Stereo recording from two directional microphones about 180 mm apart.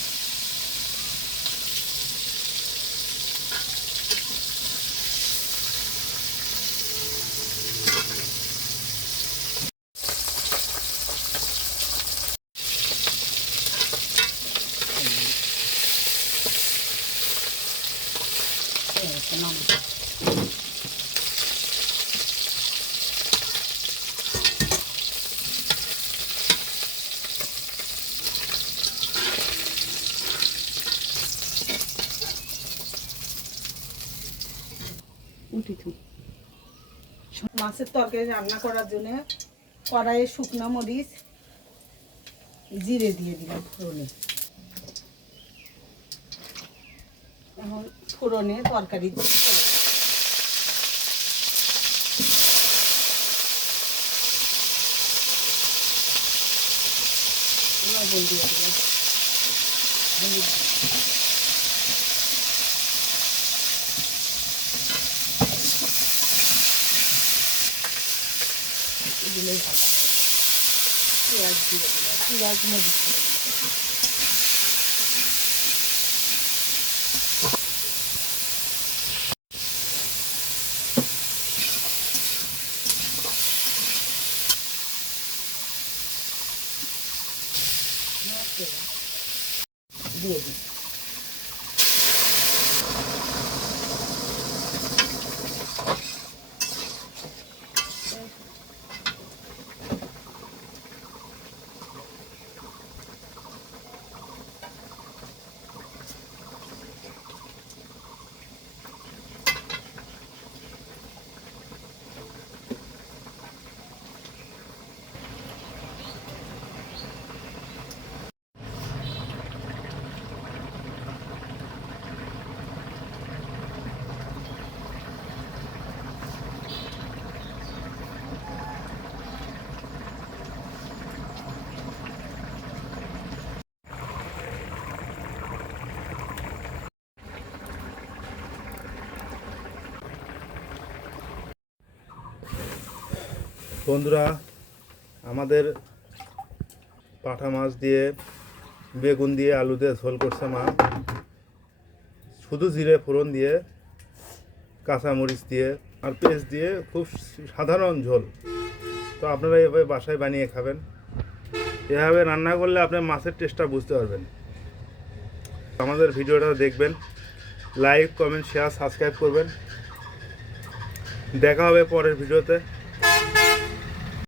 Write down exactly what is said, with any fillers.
মাছের তরকারি রান্না করার জন্য কড়াইয়ে শুকনো মরিচ জিরে দিয়ে দিলাম ফোড়নে। এখন ফোড়নে তরকারি লবণ দিয়ে দিলাম, দিলেই ভাজা হয়ে যাবে। পেঁয়াজ দিয়ে দিলাম, পেঁয়াজ মরিচ দিয়ে দিয়ে দিই। বন্ধুরা, আমাদের পাঠা মাছ দিয়ে বেগুন দিয়ে আলু দিয়ে ঝোল করছে মা, শুধু জিরে ফোড়ন দিয়ে কাঁচামরিচ দিয়ে আর পেস্ট দিয়ে, খুব সাধারণ ঝোল। তো আপনারা এভাবে বাসায় বানিয়ে খাবেন। এভাবে রান্না করলে আপনার মাছের টেস্টটা বুঝতে পারবেন। আমাদের ভিডিওটা দেখবেন, লাইক কমেন্ট শেয়ার সাবস্ক্রাইব করবেন। দেখা হবে পরের ভিডিওতে।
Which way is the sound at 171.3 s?
5° left (ahead or behind).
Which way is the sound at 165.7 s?
5° left (ahead or behind).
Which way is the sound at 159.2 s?
5° left (ahead or behind).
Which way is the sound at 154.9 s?
15° left (ahead or behind).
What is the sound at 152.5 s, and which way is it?
A man's voice, 15° left (ahead or behind).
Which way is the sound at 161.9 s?
5° left (ahead or behind).